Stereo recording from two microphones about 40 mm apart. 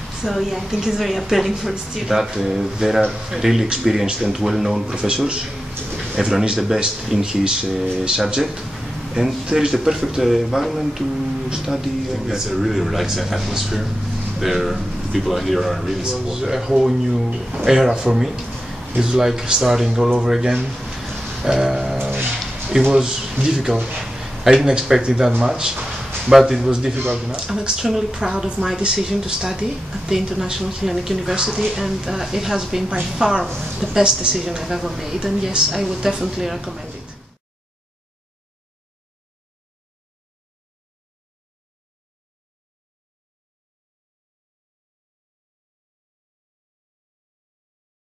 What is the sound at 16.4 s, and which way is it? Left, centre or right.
Speech, centre.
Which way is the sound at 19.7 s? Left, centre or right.
Centre.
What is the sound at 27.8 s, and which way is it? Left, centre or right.
Speech, centre.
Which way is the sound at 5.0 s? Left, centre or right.
Centre.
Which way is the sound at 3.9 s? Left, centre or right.
Centre.